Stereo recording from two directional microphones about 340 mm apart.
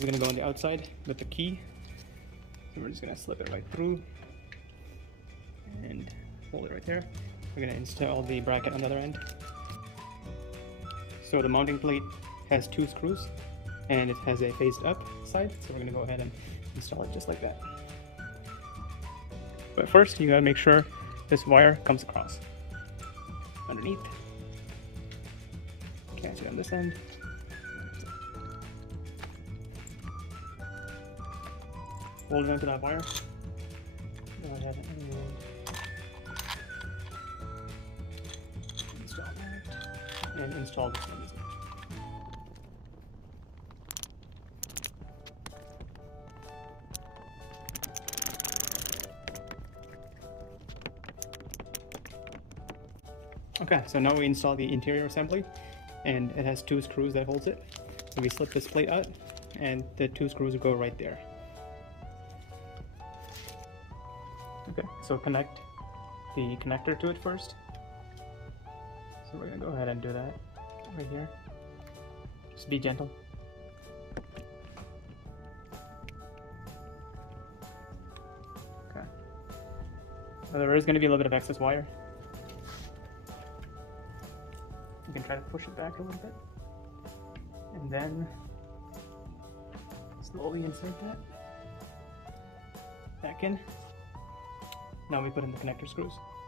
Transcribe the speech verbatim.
We're gonna go on the outside with the key. So we're just gonna slip it right through and hold it right there. We're gonna install the bracket on the other end. So the mounting plate has two screws and it has a phased up side. So we're gonna go ahead and install it just like that. But first you gotta make sure this wire comes across underneath. Catch it on this end. Hold it onto that wire. Go ahead and install that. And install this one. Okay, so now we install the interior assembly, and it has two screws that holds it. So we slip this plate out, and the two screws go right there. Okay, so connect the connector to it first. So we're gonna go ahead and do that right here. Just be gentle. Okay. So there is gonna be a little bit of excess wire. You can try to push it back a little bit. And then slowly insert that back in. Now we put in the connector screws.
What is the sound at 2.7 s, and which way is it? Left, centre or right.
Speech, right.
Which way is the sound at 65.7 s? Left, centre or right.
Centre.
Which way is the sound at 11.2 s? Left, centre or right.
Left.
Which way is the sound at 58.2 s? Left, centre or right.
Centre.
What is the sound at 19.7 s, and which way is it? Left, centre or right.
Speech, left.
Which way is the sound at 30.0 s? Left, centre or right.
Centre.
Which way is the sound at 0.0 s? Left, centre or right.
Right.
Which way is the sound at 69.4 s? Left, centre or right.
Centre.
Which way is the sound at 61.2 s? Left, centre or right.
Centre.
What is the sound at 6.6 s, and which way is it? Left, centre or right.
Speech, right.